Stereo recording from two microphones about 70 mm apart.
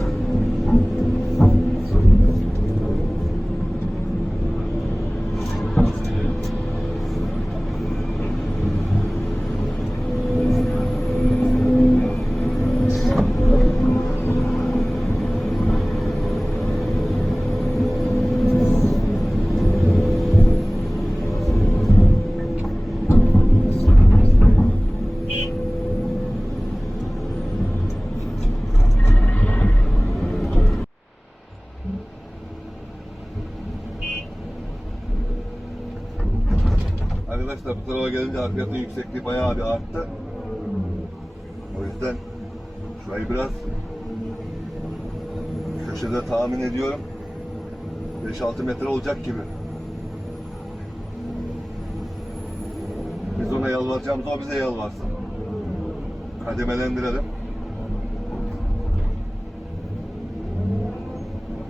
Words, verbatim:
Arkadaşlar bu tarafa gelince harfiyatın yüksekliği bayağı bir arttı. O yüzden şurayı biraz köşede tahmin ediyorum beş altı metre olacak gibi. Biz ona yalvaracağımız, o bize yalvarsın. Kademelendirelim.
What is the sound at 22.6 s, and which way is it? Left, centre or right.
Tick-tock, centre.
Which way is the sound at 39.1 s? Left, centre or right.
Left.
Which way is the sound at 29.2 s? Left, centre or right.
Left.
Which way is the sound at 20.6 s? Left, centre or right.
Centre.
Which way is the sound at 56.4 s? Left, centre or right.
Centre.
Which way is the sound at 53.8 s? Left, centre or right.
Centre.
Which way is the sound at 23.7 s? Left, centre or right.
Centre.